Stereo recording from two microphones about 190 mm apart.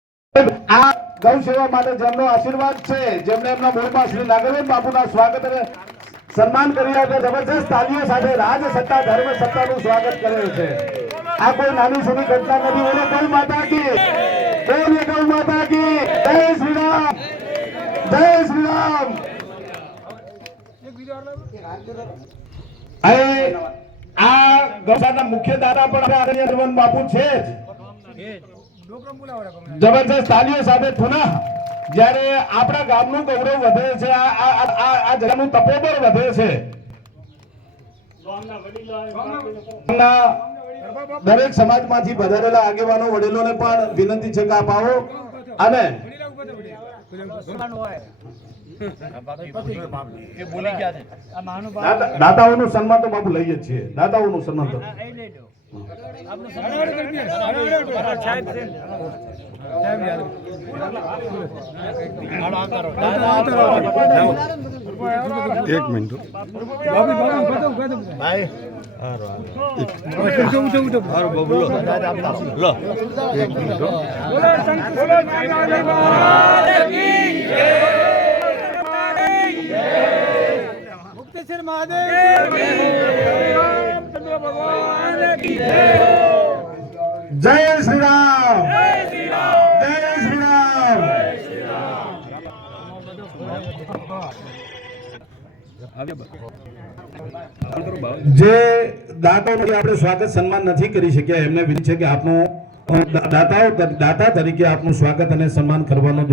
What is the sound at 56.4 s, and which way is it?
Speech, 45° left (ahead or behind).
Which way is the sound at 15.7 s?
5° left (ahead or behind).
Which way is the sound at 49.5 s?
15° right (ahead or behind).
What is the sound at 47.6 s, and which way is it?
A man's voice, 15° right (ahead or behind).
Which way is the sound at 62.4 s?
40° right (ahead or behind).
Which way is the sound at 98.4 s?
60° right (ahead or behind).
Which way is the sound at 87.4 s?
55° right (ahead or behind).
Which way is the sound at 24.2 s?
35° left (ahead or behind).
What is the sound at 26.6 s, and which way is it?
Music, 45° left (ahead or behind).